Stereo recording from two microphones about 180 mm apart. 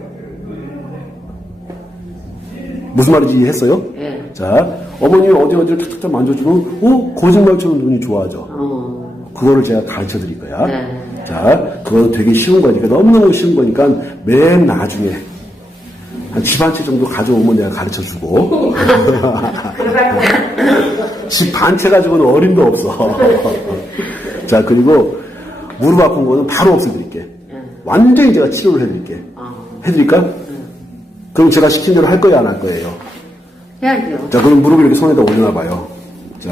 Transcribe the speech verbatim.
무슨 말인지 이해했어요? 네. 자, 어머님이 어디 어디를 탁탁탁 만져주면, 어? 거짓말처럼 눈이 좋아져. 어. 그거를 제가 가르쳐 드릴 거야. 네. 자, 그건 되게 쉬운 거니까, 너무너무 쉬운 거니까, 맨 나중에, 한 집 한 채 정도 가져오면 내가 가르쳐 주고. 집 반 채 가지고는 어림도 없어. 자, 그리고, 무릎 아픈 거는 바로 없애드릴게. 완전히 제가 치료를 해드릴게. 해드릴까? 그럼 제가 시킨 대로 할 거예요, 안 할 거예요? 해야죠. 자, 그럼 무릎을 이렇게 손에다 올려놔봐요.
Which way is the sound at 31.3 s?
15° left (ahead or behind).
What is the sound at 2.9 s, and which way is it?
A man's voice, 15° left (ahead or behind).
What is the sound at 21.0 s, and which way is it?
A man's voice, 20° left (ahead or behind).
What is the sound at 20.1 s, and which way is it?
Chuckle, centre (ahead or behind).